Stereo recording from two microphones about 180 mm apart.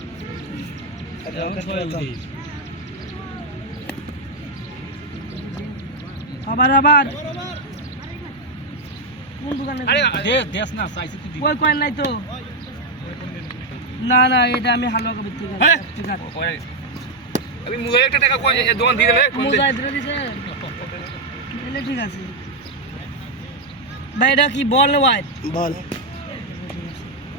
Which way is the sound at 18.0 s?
70° left (ahead or behind).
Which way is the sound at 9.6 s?
70° left (ahead or behind).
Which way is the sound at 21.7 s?
70° left (ahead or behind).